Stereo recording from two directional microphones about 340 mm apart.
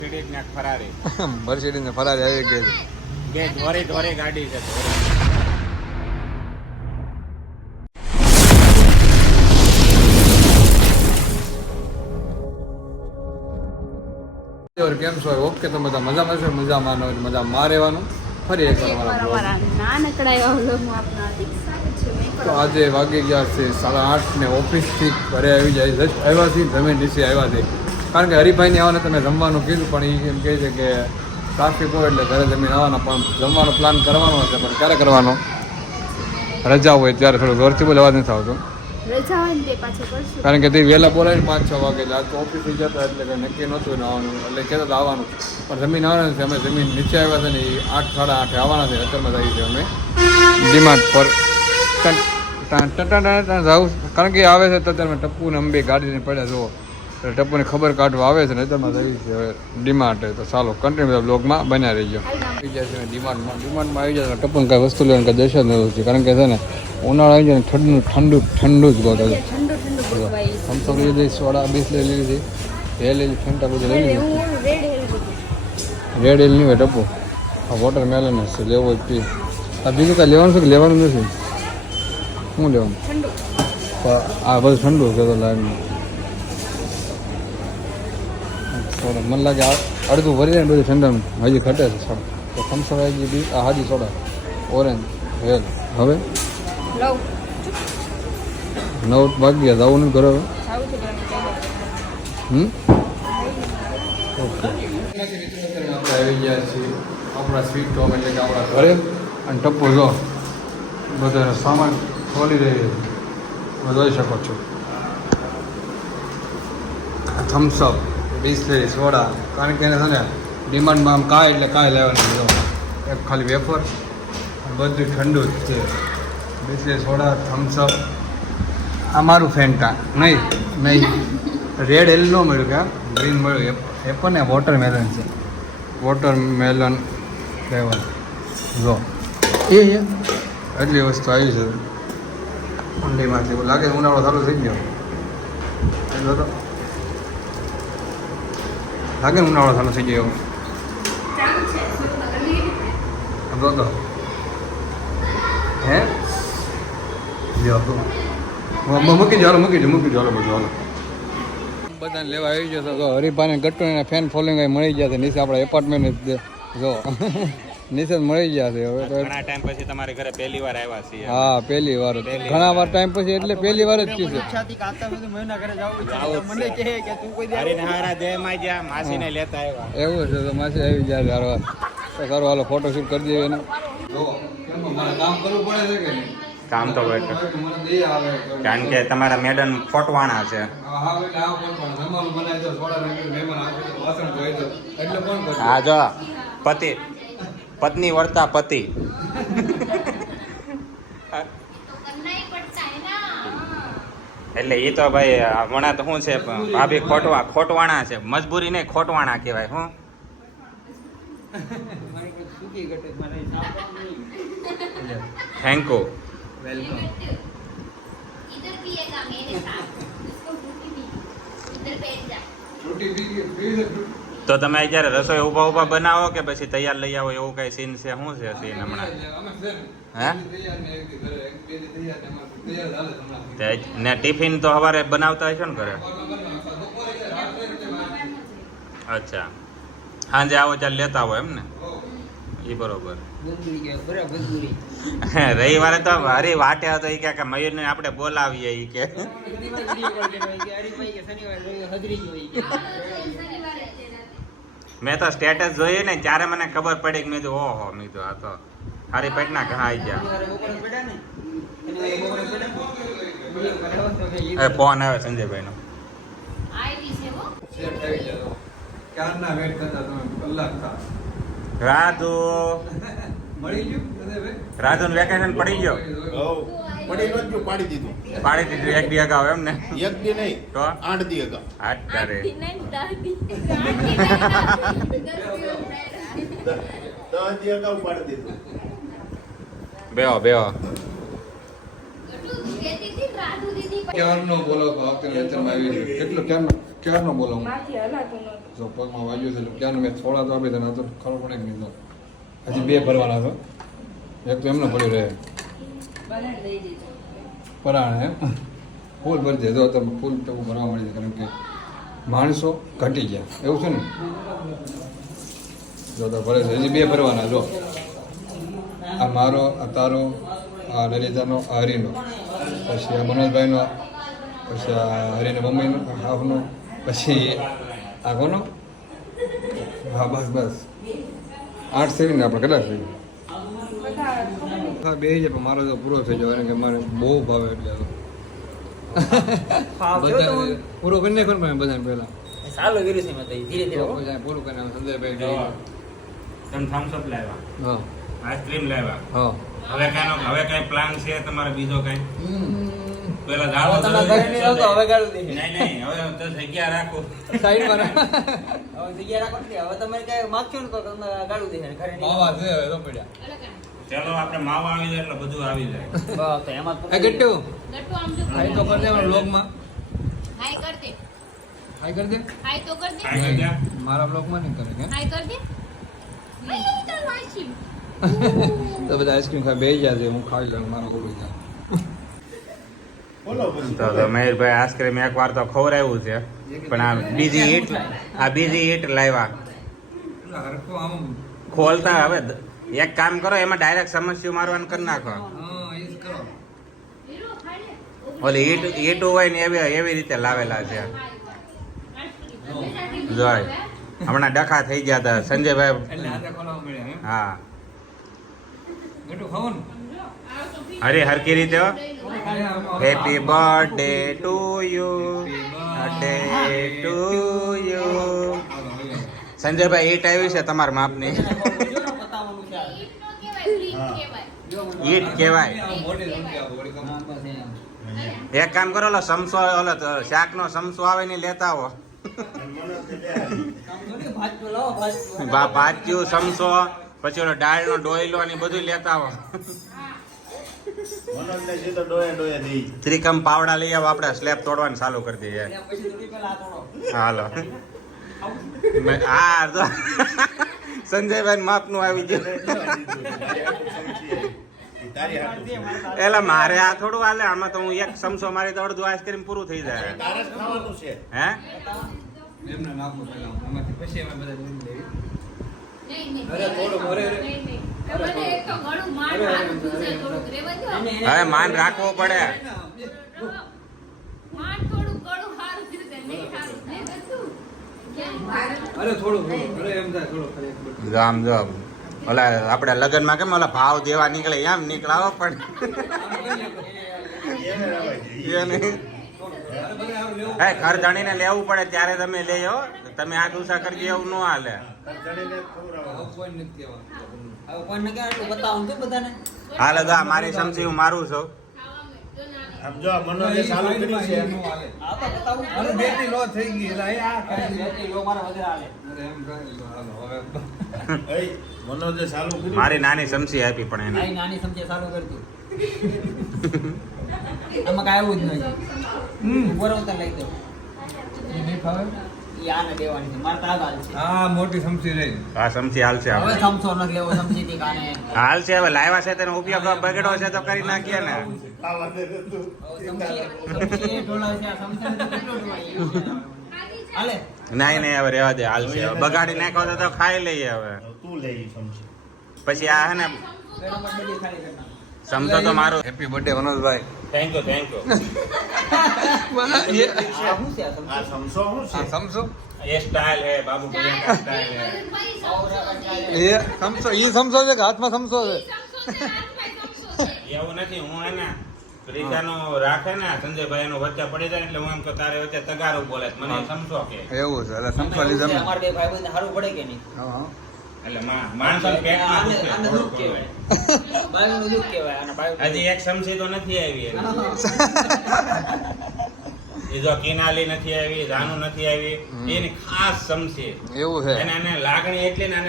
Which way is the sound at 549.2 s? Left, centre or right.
Centre.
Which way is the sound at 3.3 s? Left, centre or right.
Centre.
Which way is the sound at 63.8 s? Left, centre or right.
Centre.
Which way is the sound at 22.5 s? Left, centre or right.
Centre.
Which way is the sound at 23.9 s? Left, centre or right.
Centre.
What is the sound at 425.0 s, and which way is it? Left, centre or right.
A man's voice, centre.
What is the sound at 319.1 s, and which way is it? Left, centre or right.
A man's voice, centre.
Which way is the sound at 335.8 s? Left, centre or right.
Left.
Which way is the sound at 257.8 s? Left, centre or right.
Centre.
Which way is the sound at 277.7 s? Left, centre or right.
Centre.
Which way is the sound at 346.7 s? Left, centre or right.
Centre.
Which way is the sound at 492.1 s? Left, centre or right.
Centre.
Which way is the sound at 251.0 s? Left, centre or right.
Left.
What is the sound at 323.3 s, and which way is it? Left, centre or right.
A man's voice, centre.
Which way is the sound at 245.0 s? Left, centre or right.
Centre.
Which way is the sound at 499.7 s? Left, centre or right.
Centre.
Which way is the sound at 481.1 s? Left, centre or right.
Centre.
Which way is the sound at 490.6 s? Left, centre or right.
Centre.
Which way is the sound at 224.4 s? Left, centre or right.
Centre.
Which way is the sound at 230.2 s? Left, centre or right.
Centre.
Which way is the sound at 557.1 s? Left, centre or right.
Centre.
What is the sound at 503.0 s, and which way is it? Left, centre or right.
A man's voice, left.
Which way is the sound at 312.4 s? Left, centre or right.
Centre.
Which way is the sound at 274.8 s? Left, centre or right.
Centre.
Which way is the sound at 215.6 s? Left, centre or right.
Centre.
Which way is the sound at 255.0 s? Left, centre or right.
Centre.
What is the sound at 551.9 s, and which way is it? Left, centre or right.
A man's voice, centre.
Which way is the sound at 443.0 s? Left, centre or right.
Centre.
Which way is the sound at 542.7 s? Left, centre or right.
Centre.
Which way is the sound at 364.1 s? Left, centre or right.
Centre.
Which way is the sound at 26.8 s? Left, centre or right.
Centre.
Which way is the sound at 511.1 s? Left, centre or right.
Centre.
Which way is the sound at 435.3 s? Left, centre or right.
Centre.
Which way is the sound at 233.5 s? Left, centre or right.
Centre.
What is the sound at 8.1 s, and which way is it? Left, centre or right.
Whoosh, centre.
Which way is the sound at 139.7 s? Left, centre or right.
Centre.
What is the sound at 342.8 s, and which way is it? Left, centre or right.
A man's voice, centre.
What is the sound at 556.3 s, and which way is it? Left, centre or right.
A man's voice, centre.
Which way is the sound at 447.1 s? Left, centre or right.
Centre.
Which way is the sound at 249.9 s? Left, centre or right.
Centre.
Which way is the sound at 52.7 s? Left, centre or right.
Centre.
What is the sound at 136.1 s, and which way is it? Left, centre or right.
A man's voice, centre.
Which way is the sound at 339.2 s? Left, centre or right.
Centre.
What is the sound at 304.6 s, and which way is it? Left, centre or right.
Speech, centre.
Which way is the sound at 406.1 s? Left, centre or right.
Centre.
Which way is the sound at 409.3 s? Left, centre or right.
Centre.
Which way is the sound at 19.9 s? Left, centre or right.
Centre.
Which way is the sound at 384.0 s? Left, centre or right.
Centre.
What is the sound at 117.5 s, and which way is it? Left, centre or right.
A man's voice, centre.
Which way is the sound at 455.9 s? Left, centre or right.
Centre.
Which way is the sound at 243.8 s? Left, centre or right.
Left.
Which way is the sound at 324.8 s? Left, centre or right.
Centre.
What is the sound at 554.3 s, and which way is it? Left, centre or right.
A man's voice, centre.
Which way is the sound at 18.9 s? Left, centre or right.
Centre.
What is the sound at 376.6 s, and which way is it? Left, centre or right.
Music, centre.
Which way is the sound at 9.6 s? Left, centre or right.
Centre.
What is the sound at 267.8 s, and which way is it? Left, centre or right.
A man's voice, centre.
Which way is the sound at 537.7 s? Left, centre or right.
Centre.